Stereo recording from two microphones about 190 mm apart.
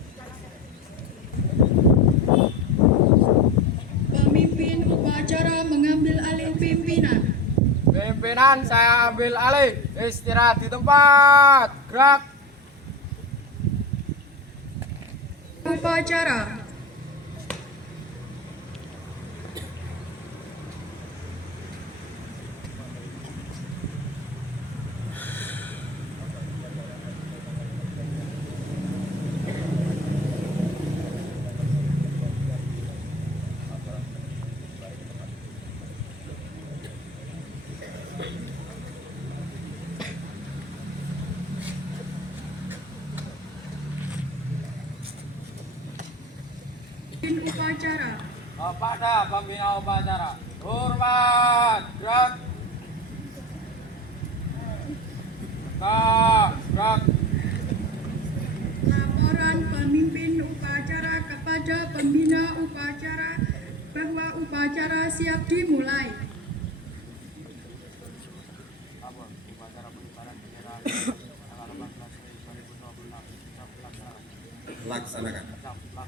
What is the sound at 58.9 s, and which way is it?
Music, 60° right (ahead or behind).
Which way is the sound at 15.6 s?
Centre (ahead or behind).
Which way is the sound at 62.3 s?
60° right (ahead or behind).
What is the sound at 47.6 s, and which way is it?
A woman's voice, 65° right (ahead or behind).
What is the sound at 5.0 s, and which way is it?
Music, 45° right (ahead or behind).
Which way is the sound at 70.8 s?
50° right (ahead or behind).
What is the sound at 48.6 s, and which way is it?
A man's voice, 20° left (ahead or behind).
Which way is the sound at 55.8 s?
20° left (ahead or behind).